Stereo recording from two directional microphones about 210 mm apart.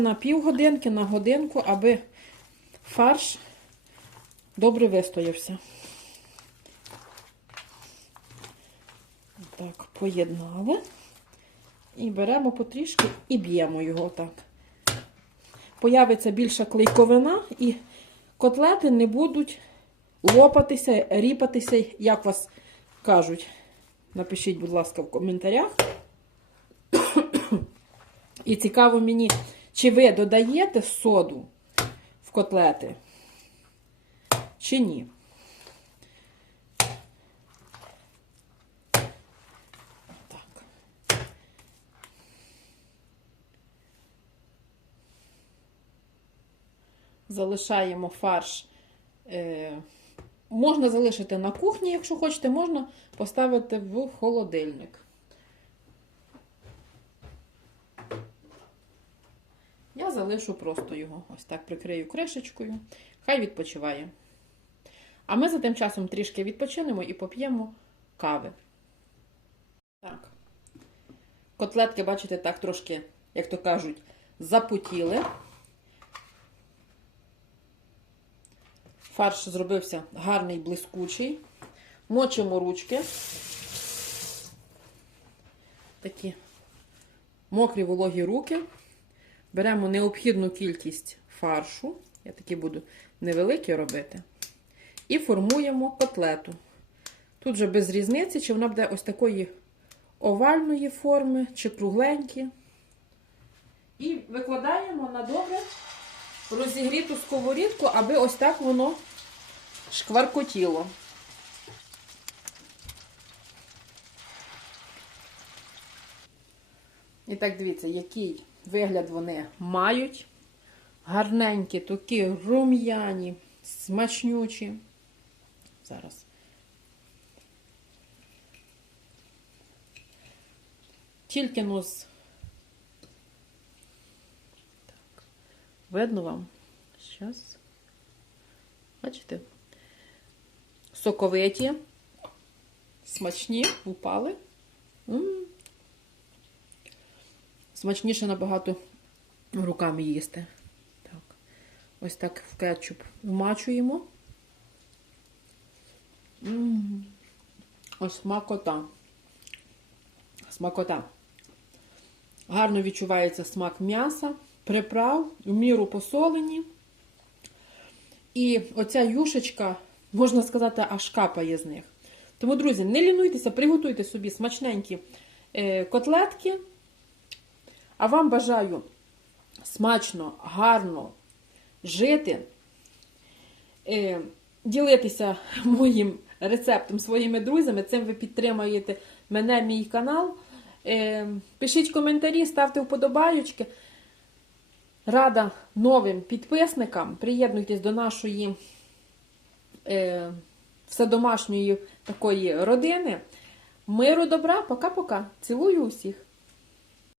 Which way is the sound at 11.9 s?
45° right (ahead or behind).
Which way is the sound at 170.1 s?
30° right (ahead or behind).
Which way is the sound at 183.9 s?
30° right (ahead or behind).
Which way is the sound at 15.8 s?
45° right (ahead or behind).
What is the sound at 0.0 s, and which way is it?
Speech, 45° right (ahead or behind).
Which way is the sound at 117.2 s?
15° right (ahead or behind).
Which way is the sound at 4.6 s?
40° right (ahead or behind).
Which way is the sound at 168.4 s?
35° right (ahead or behind).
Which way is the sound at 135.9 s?
5° right (ahead or behind).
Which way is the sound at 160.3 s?
30° right (ahead or behind).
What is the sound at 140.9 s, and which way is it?
Speech, centre (ahead or behind).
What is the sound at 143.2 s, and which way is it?
Speech, 35° right (ahead or behind).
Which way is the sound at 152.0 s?
45° right (ahead or behind).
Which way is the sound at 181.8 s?
30° right (ahead or behind).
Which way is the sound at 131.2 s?
35° right (ahead or behind).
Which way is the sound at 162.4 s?
35° right (ahead or behind).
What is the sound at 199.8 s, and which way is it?
Speech, 25° right (ahead or behind).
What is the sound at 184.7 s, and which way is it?
Speech, 25° right (ahead or behind).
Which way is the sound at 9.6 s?
40° right (ahead or behind).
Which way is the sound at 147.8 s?
35° right (ahead or behind).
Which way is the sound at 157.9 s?
25° right (ahead or behind).